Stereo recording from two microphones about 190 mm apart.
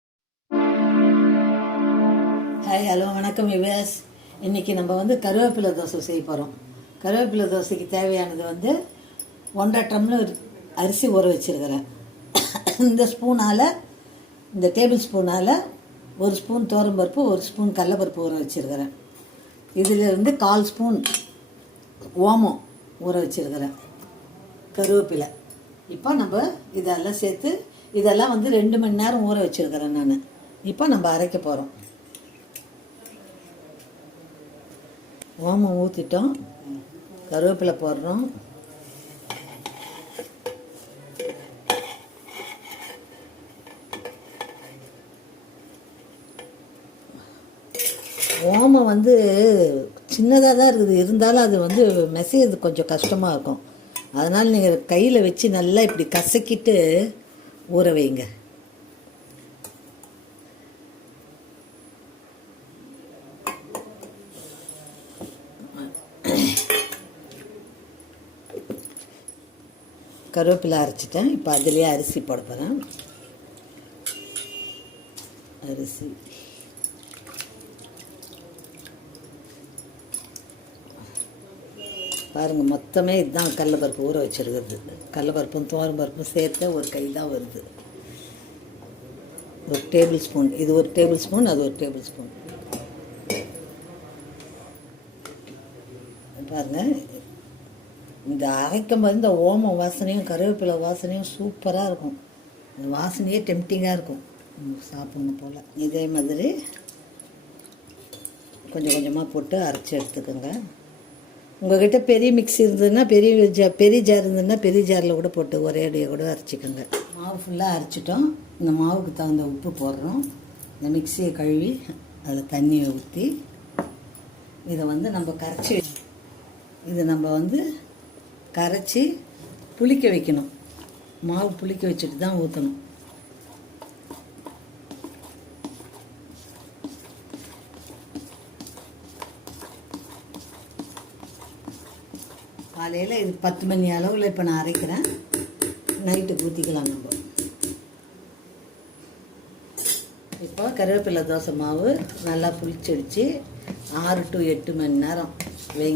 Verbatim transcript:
Hi hello வணக்கம் wives. இன்றைக்கி நம்ம வந்து கருவேப்பிலை தோசை செய்ய போகிறோம். கருவேப்பிலை தோசைக்கு தேவையானது வந்து ஒன்றரை டம்ளர் அரிசி ஊற வச்சுருக்கிறேன். இந்த ஸ்பூனால் இந்த டேபிள் ஸ்பூனால் ஒரு ஸ்பூன் துவரம்பருப்பு, ஒரு ஸ்பூன் கடலைப்பருப்பு ஊற வச்சுருக்கிறேன். இதில் வந்து கால் ஸ்பூன் ஓமம் ஊற வச்சுருக்கிறேன். கருவேப்பிலை இப்போ நம்ம இதெல்லாம் சேர்த்து இதெல்லாம் வந்து ரெண்டு மணி நேரம் ஊற வச்சுருக்கிறேன் நான். இப்போ நம்ம அரைக்க போகிறோம். ஓமம் ஊற்றிட்டோம், கருவேப்பிலை போடுறோம். ஓமம் வந்து சின்னதாக தான் இருக்குது, இருந்தாலும் அது வந்து மெசையது கொஞ்சம் கஷ்டமாக இருக்கும். அதனால் நீங்கள் கையில் வச்சு நல்லா இப்படி கசக்கிட்டு ஊற வைங்க. கருவேப்பிலை அரைச்சிட்டேன். இப்போ அதுலேயே அரிசி போட போகிறேன். அரிசி பாருங்கள், மொத்தமே இதுதான் கடலைப்பருப்பு ஊற வச்சுருக்குது. கடலைப்பருப்பும் துவரம் பருப்பும் சேர்த்து ஒரு கை தான் வருது. ஒரு டேபிள் ஸ்பூன், இது ஒரு டேபிள் ஸ்பூன், அது ஒரு டேபிள் ஸ்பூன். பாருங்கள், இந்த அரைக்கும் போது இந்த ஓமம் வாசனையும் கருவேப்பிலை வாசனையும் சூப்பராக இருக்கும். அந்த வாசனையே டெம்டிங்காக இருக்கும், சாப்பிட்ணும் போல். இதே மாதிரி கொஞ்சம் கொஞ்சமாக போட்டு அரைச்சி எடுத்துக்கோங்க. உங்கள்கிட்ட பெரிய மிக்ஸி இருந்ததுன்னா பெரிய ஜா பெரிய ஜார் இருந்ததுன்னா பெரிய ஜாரில் கூட போட்டு ஒரே அடியை கூட அரைச்சிக்கோங்க. மாவு ஃபுல்லாக அரைச்சிட்டோம். இந்த மாவுக்கு தகுந்த உப்பு போடுறோம். இந்த மிக்ஸியை கழுவி அதில் தண்ணியை ஊற்றி இதை வந்து நம்ம கரைச்சி இதை நம்ம வந்து கரைச்சி புளிக்க வைக்கணும். மாவு புளிக்க வச்சுட்டு தான் ஊற்றணும். காலையில் இது பத்து மணி அளவில் இப்போ நான் அரைக்கிறேன். நைட்டுக்கு ஊற்றிக்கலாம் நம்ம. இப்போ கருவேப்பிலை தோசை மாவு நல்லா புளிச்சிடுச்சு. ஆறு டு எட்டு மணி நேரம் வை.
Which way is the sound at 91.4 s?
55° left (ahead or behind).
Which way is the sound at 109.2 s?
45° left (ahead or behind).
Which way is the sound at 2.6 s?
40° left (ahead or behind).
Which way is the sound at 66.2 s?
60° left (ahead or behind).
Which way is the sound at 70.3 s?
45° left (ahead or behind).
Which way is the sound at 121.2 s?
50° left (ahead or behind).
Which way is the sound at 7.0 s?
25° left (ahead or behind).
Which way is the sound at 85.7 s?
55° left (ahead or behind).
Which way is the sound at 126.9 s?
60° left (ahead or behind).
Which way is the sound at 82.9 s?
55° left (ahead or behind).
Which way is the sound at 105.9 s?
50° left (ahead or behind).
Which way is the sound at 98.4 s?
45° left (ahead or behind).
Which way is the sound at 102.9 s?
55° left (ahead or behind).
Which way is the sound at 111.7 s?
45° left (ahead or behind).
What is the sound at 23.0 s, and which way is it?
Speech, 20° left (ahead or behind).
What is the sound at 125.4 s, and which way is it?
Speech, 60° left (ahead or behind).